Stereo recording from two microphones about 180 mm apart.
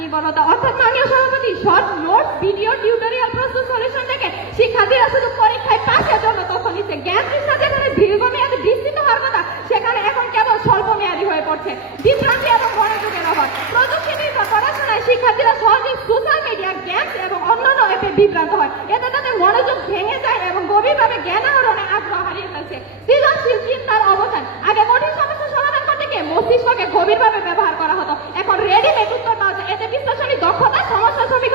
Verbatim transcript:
অর্থাৎ মাননীয় সভাপতি শর্ট নোট ভিডিও টিউটোরিয়াল প্রশ্ন সলিউশন থেকে শিক্ষার্থীরা শুধু পরীক্ষায় পাশের জন্য তথ্য নিচ্ছে। জ্ঞান তৃষ্ণা যেখানে দীর্ঘমেয়াদী বিস্তৃত হওয়ার কথা সেখানে এখন কেবল স্বল্প মেয়াদী হয়ে পড়ছে। বিভ্রান্তি এবং মনোযোগের অভাব। প্রযুক্তি নির্ভর পড়াশোনায় শিক্ষার্থীরা সহজে সোশ্যাল মিডিয়া গেমস এবং অন্যান্য অ্যাপে বিভ্রান্ত হয়। এতে তাদের মনোযোগ ভেঙে যায় এবং গভীরভাবে জ্ঞান আহরণে আগ্রহ হারিয়ে ফেলছে। সৃজনশীল চিন্তার অবসান। আগে কঠিন সমস্যা সমাধান করতে গিয়ে মস্তিষ্ককে গভীরভাবে ব্যবহার করা হতো, এখন রেডিমেড উত্তর পাওয়া যায়। এতে বিশ্লেষণী দক্ষতা, সমস্যা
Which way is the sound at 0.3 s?
50° left (ahead or behind).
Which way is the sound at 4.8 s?
50° left (ahead or behind).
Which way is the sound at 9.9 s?
50° left (ahead or behind).